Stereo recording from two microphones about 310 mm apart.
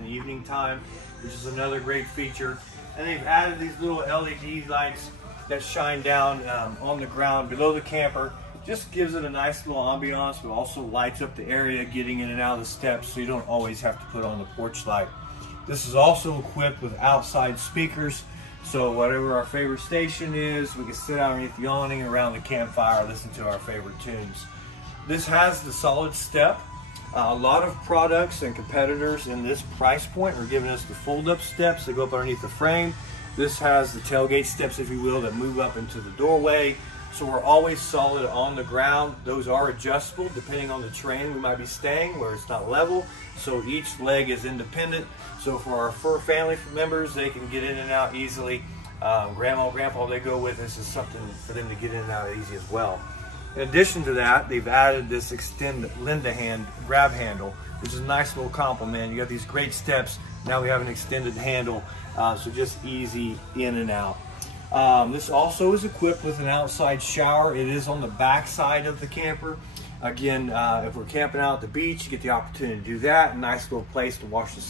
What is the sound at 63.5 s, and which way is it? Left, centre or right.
Speech, left.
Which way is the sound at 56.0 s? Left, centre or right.
Centre.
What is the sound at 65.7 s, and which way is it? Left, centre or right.
Speech, left.